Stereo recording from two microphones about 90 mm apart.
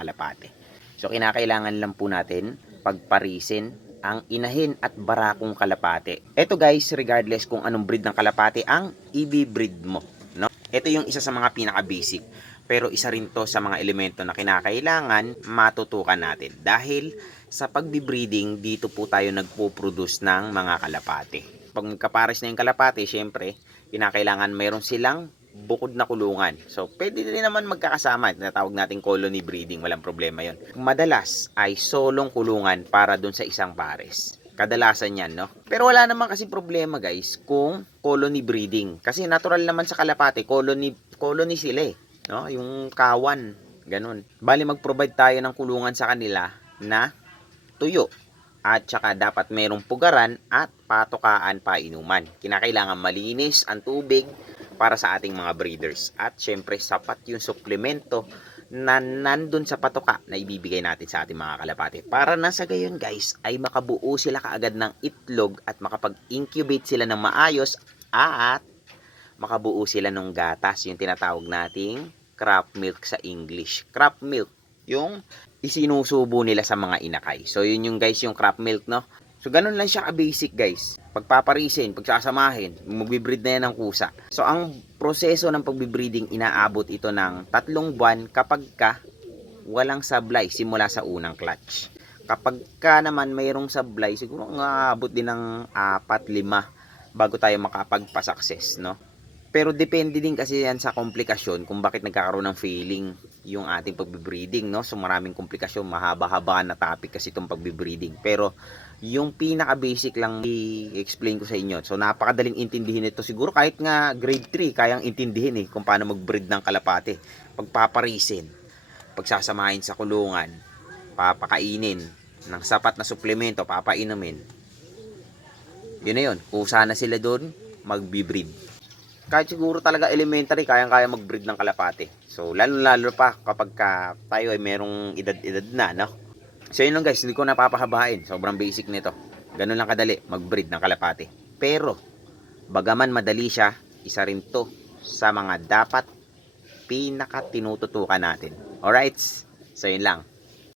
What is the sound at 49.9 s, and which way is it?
Speech, 10° left (ahead or behind).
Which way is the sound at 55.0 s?
15° left (ahead or behind).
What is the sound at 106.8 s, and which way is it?
Speech, 15° left (ahead or behind).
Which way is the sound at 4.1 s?
25° left (ahead or behind).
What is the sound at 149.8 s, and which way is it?
Speech, 35° left (ahead or behind).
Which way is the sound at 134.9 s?
25° left (ahead or behind).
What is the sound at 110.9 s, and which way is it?
A man's voice, 20° left (ahead or behind).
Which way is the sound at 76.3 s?
20° left (ahead or behind).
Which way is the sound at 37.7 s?
25° left (ahead or behind).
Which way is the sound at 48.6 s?
25° left (ahead or behind).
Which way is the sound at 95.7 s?
20° left (ahead or behind).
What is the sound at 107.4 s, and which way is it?
Speech, 25° left (ahead or behind).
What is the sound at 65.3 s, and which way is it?
Speech, 20° left (ahead or behind).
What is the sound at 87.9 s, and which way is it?
Speech, 15° left (ahead or behind).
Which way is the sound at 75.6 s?
30° left (ahead or behind).